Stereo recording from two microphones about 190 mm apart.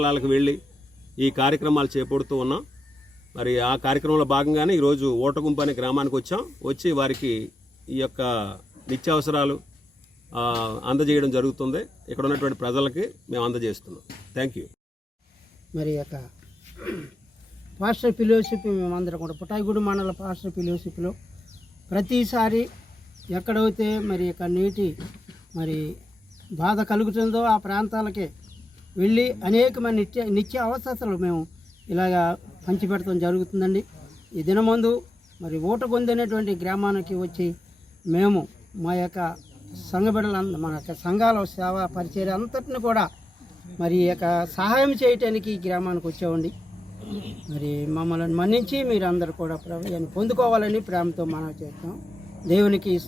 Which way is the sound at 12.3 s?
20° right (ahead or behind).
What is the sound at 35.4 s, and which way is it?
Speech, centre (ahead or behind).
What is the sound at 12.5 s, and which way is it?
Speech, centre (ahead or behind).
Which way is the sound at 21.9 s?
Centre (ahead or behind).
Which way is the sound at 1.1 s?
Centre (ahead or behind).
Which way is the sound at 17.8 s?
Centre (ahead or behind).